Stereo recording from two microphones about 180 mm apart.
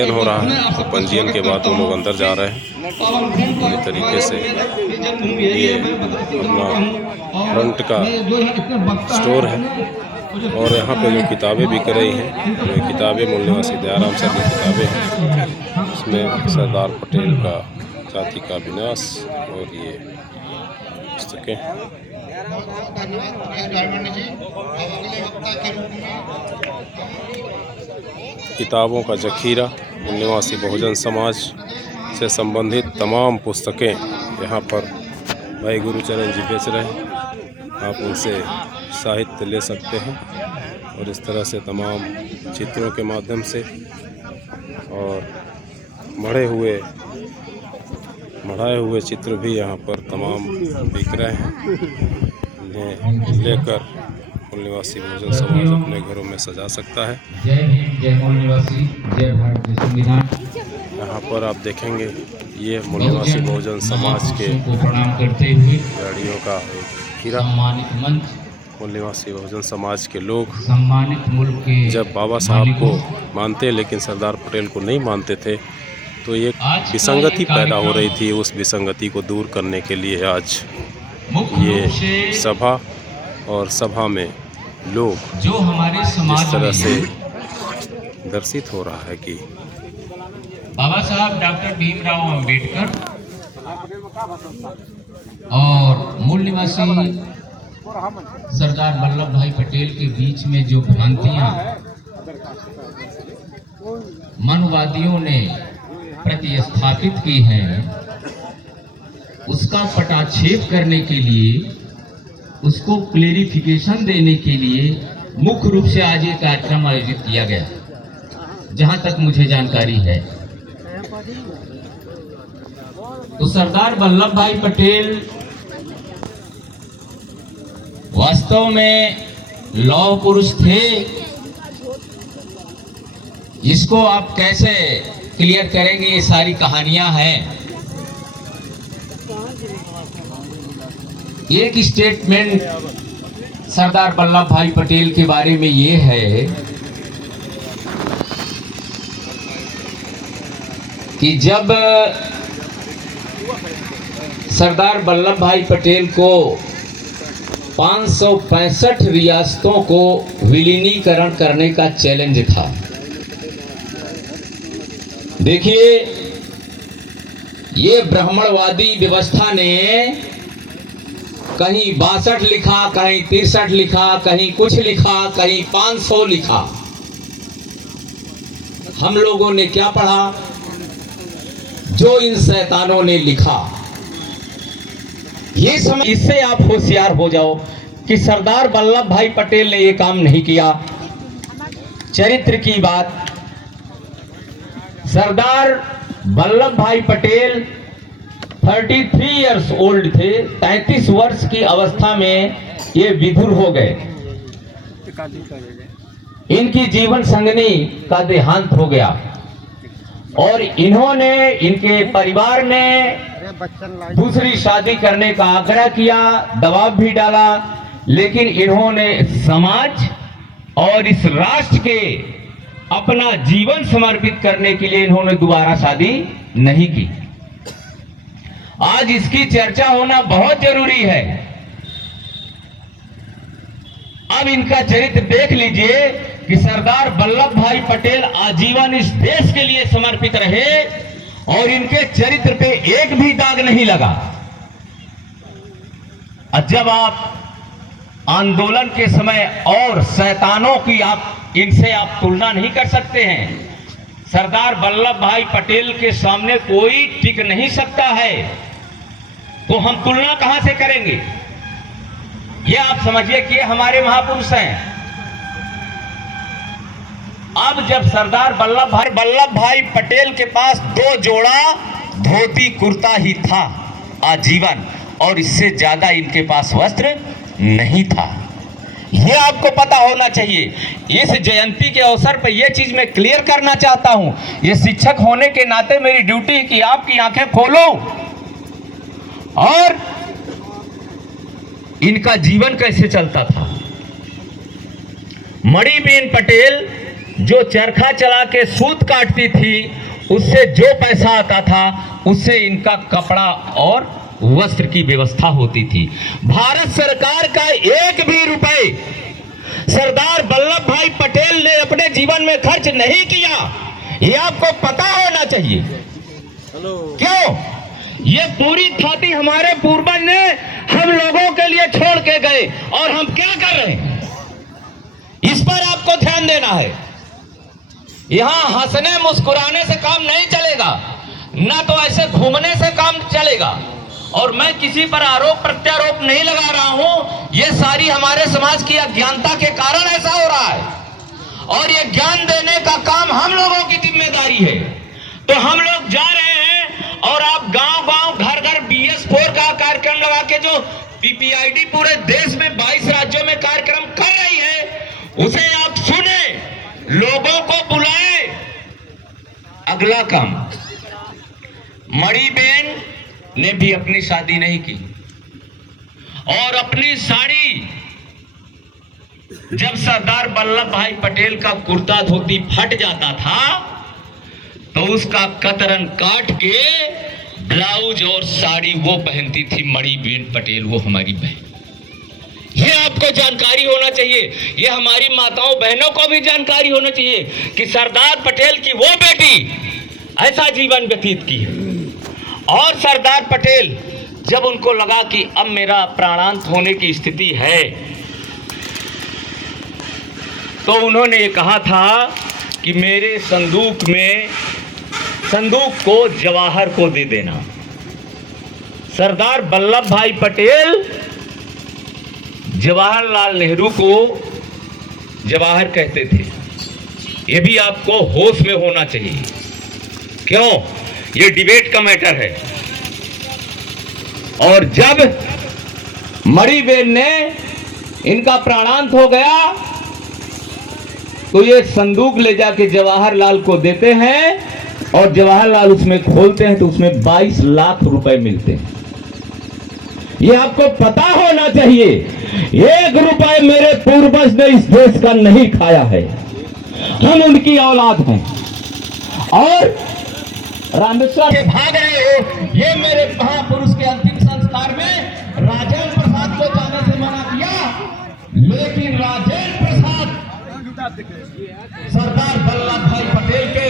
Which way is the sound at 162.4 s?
55° right (ahead or behind).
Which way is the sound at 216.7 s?
25° left (ahead or behind).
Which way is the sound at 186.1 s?
70° left (ahead or behind).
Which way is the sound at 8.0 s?
55° left (ahead or behind).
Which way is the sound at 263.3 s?
55° left (ahead or behind).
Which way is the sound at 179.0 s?
65° right (ahead or behind).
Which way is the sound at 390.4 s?
30° left (ahead or behind).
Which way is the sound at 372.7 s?
40° left (ahead or behind).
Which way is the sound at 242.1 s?
50° left (ahead or behind).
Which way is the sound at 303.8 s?
60° right (ahead or behind).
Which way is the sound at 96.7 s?
10° left (ahead or behind).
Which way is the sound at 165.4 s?
50° right (ahead or behind).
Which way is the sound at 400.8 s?
20° left (ahead or behind).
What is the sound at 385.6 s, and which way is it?
A man's voice, 90° left.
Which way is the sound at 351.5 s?
25° left (ahead or behind).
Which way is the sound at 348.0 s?
45° left (ahead or behind).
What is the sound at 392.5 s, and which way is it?
A man's voice, 40° left (ahead or behind).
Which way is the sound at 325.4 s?
40° right (ahead or behind).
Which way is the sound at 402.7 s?
60° left (ahead or behind).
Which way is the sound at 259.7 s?
65° left (ahead or behind).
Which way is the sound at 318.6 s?
45° left (ahead or behind).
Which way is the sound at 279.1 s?
45° left (ahead or behind).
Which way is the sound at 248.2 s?
50° left (ahead or behind).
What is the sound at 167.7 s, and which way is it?
Speech, 60° right (ahead or behind).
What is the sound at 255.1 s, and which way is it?
A man's voice, 30° left (ahead or behind).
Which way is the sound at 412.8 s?
85° left.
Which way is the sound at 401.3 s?
85° left.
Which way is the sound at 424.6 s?
65° left (ahead or behind).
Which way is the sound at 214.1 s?
25° left (ahead or behind).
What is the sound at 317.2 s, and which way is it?
A man's voice, 40° right (ahead or behind).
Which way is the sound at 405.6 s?
70° left (ahead or behind).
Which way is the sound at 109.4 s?
55° right (ahead or behind).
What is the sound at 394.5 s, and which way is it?
A man's voice, 50° left (ahead or behind).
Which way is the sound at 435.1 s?
65° left (ahead or behind).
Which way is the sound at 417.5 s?
80° left.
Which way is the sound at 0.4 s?
70° left (ahead or behind).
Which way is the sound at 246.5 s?
50° left (ahead or behind).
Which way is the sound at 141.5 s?
50° right (ahead or behind).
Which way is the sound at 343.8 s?
25° left (ahead or behind).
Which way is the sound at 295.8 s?
5° right (ahead or behind).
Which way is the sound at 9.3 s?
Centre (ahead or behind).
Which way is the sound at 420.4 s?
75° left (ahead or behind).